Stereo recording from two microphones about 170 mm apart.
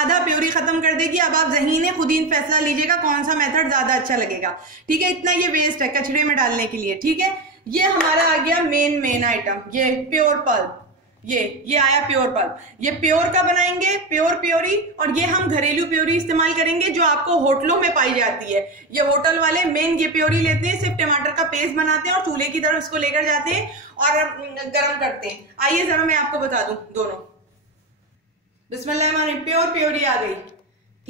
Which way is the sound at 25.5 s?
50° right (ahead or behind).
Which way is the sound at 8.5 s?
55° right (ahead or behind).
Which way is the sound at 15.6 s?
50° right (ahead or behind).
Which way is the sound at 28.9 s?
40° right (ahead or behind).